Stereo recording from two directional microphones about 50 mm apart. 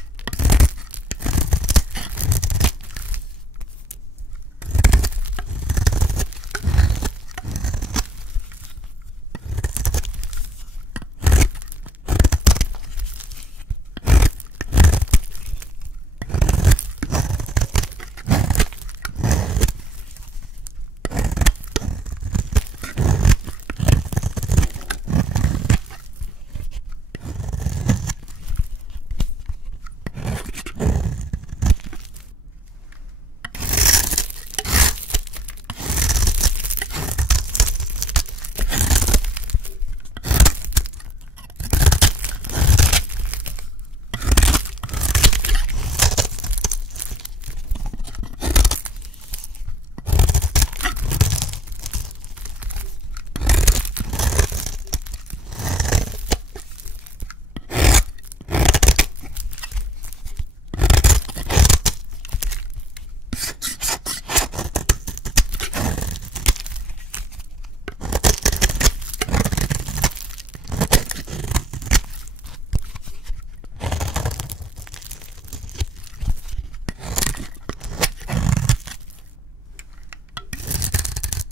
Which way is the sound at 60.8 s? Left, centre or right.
Centre.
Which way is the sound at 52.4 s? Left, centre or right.
Right.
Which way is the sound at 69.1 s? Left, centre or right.
Centre.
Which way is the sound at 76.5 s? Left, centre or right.
Centre.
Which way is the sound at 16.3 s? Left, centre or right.
Centre.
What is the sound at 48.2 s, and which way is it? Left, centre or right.
Tearing, centre.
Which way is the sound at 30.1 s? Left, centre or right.
Centre.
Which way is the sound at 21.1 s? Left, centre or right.
Centre.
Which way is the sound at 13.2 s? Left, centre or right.
Right.